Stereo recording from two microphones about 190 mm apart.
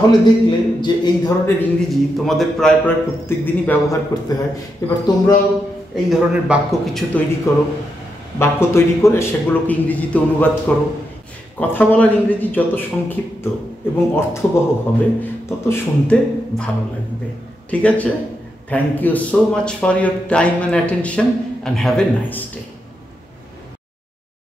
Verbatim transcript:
তাহলে দেখলে যে এই ধরনের ইংরেজি তোমাদের প্রায় প্রায় প্রত্যেক দিনই ব্যবহার করতে হয়। এবার তোমরাও এই ধরনের বাক্য কিছু তৈরি করো, বাক্য তৈরি করে সেগুলোকে ইংরেজিতে অনুবাদ করো। কথা বলার ইংরেজি যত সংক্ষিপ্ত এবং অর্থবহ হবে তত শুনতে ভালো লাগবে। ঠিক আছে? Thank you so much for your time and attention and have a nice day.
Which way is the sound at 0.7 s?
25° left (ahead or behind).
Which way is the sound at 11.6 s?
10° left (ahead or behind).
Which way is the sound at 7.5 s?
15° left (ahead or behind).